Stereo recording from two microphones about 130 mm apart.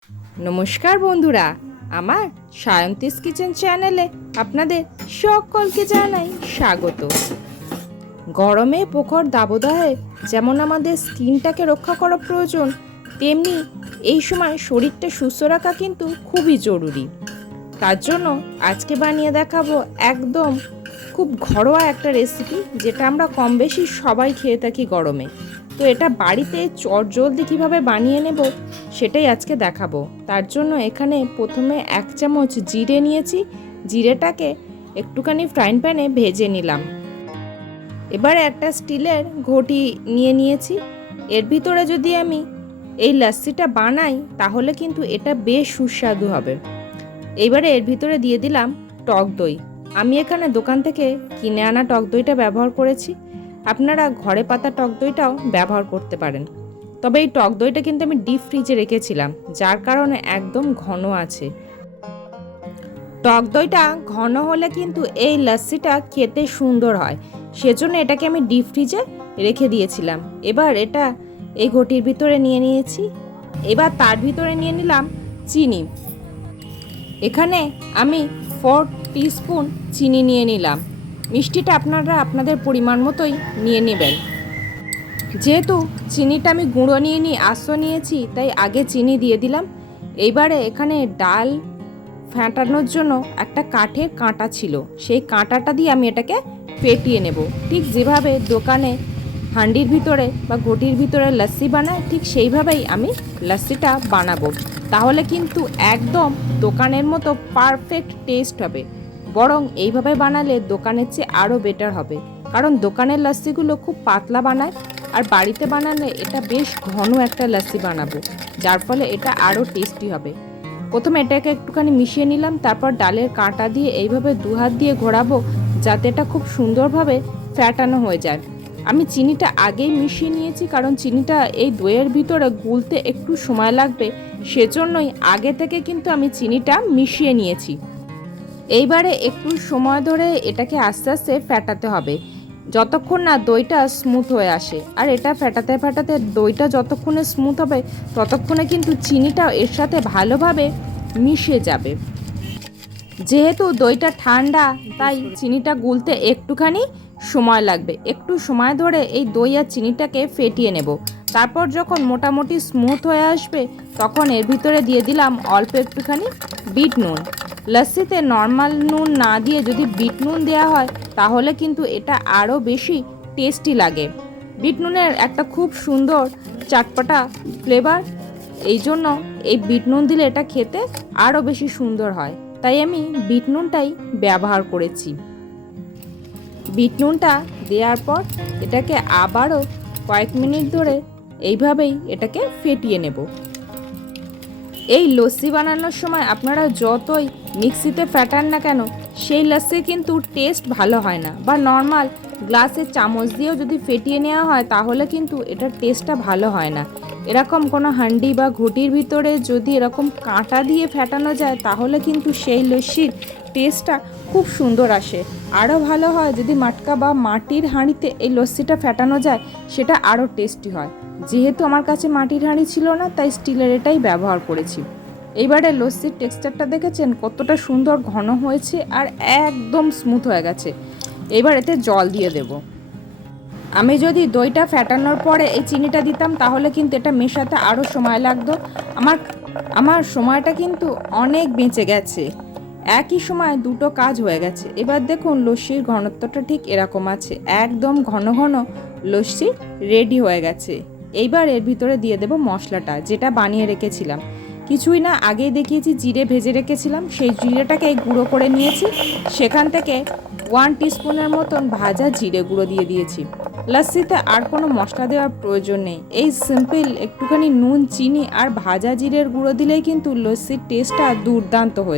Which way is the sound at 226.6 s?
35° left (ahead or behind).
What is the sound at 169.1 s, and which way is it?
A woman's voice, 35° left (ahead or behind).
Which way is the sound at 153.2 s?
35° left (ahead or behind).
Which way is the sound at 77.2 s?
50° left (ahead or behind).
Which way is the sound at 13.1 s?
65° left (ahead or behind).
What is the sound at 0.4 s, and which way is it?
Speech, 50° left (ahead or behind).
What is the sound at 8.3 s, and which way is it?
A woman's voice, 60° left (ahead or behind).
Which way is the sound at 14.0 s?
55° left (ahead or behind).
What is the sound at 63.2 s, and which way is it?
A woman's voice, 60° left (ahead or behind).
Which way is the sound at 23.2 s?
50° left (ahead or behind).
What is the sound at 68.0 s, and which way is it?
Speech, 50° left (ahead or behind).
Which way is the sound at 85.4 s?
40° left (ahead or behind).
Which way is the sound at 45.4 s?
60° left (ahead or behind).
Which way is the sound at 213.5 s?
50° left (ahead or behind).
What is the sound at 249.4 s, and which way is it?
A woman's voice, 45° left (ahead or behind).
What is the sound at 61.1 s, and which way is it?
Speech, 60° left (ahead or behind).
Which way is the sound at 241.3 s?
50° left (ahead or behind).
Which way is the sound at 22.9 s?
60° left (ahead or behind).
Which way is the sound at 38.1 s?
60° left (ahead or behind).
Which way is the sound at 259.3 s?
50° left (ahead or behind).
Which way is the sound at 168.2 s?
20° left (ahead or behind).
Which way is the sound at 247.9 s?
35° left (ahead or behind).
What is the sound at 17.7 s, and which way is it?
A woman's voice, 60° left (ahead or behind).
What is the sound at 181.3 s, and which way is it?
Speech, 35° left (ahead or behind).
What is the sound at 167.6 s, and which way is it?
A woman's voice, 35° left (ahead or behind).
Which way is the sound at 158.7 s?
30° left (ahead or behind).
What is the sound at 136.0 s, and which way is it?
A woman's voice, 40° left (ahead or behind).